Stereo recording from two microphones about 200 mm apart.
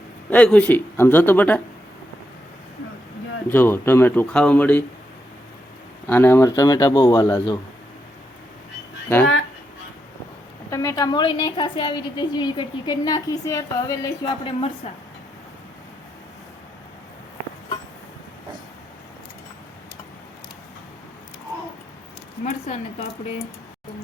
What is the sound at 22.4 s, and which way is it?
Speech, 35° left (ahead or behind).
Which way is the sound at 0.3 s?
5° left (ahead or behind).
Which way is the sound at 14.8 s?
30° left (ahead or behind).